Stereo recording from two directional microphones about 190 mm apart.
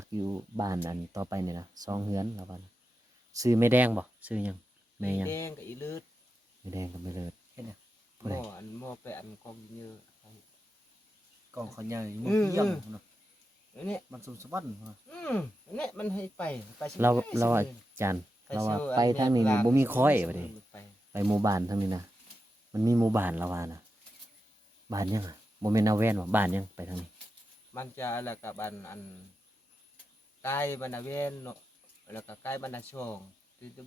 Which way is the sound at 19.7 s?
10° right (ahead or behind).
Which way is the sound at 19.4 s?
5° left (ahead or behind).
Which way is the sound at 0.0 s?
20° right (ahead or behind).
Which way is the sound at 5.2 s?
15° left (ahead or behind).